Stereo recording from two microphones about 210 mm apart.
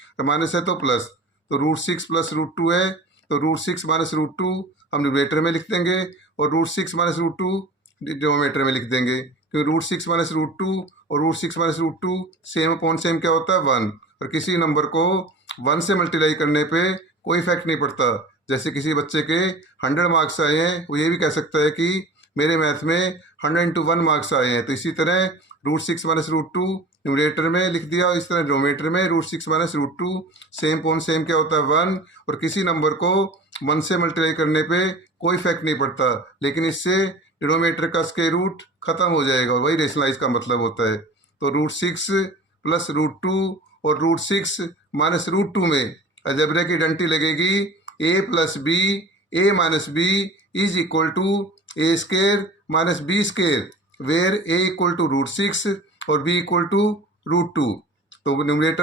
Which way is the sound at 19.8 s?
60° left (ahead or behind).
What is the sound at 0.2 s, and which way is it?
Speech, 60° left (ahead or behind).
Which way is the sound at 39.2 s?
60° left (ahead or behind).